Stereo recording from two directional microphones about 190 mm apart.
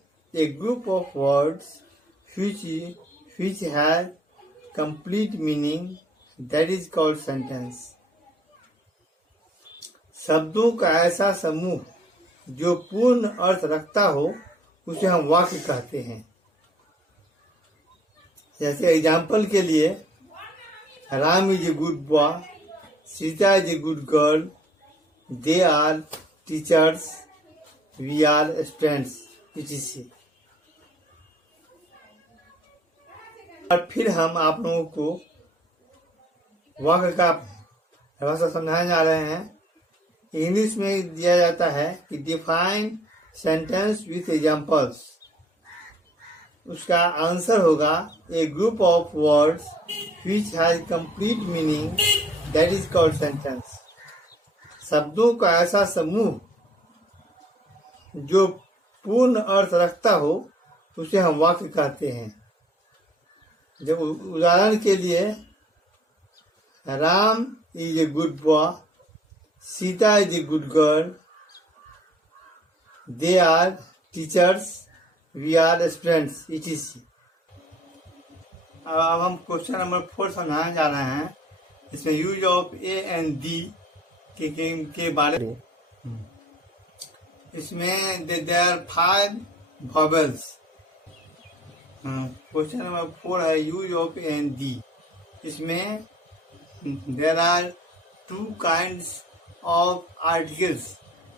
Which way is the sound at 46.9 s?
15° left (ahead or behind).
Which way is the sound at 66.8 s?
15° left (ahead or behind).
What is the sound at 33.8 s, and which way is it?
Speech, 15° left (ahead or behind).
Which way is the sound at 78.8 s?
25° left (ahead or behind).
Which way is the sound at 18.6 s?
15° left (ahead or behind).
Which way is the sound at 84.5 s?
25° left (ahead or behind).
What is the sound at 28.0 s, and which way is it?
Speech, 15° left (ahead or behind).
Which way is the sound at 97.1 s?
20° left (ahead or behind).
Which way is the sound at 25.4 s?
15° left (ahead or behind).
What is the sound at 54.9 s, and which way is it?
Speech, 15° left (ahead or behind).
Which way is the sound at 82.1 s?
25° left (ahead or behind).